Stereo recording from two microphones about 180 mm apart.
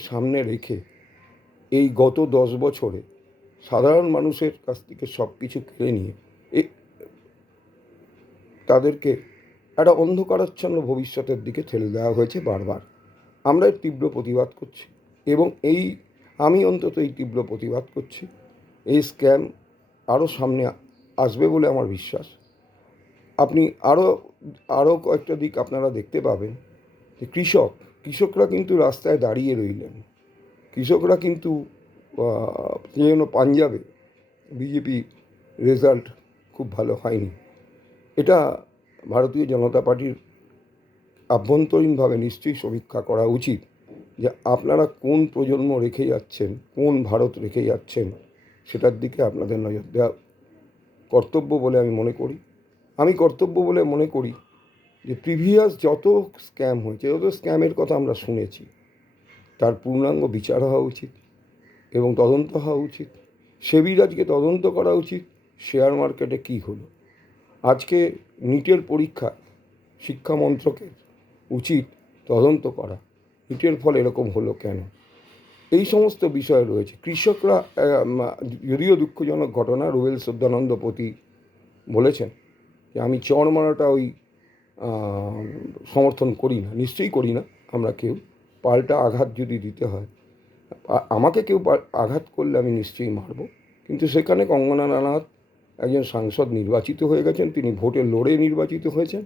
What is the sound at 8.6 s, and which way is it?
Speech, 25° left (ahead or behind).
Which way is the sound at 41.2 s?
25° left (ahead or behind).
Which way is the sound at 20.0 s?
25° left (ahead or behind).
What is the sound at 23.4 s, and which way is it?
Speech, 25° left (ahead or behind).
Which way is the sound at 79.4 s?
20° left (ahead or behind).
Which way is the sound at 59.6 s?
25° left (ahead or behind).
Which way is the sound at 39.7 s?
25° left (ahead or behind).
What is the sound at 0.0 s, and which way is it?
Speech, 25° left (ahead or behind).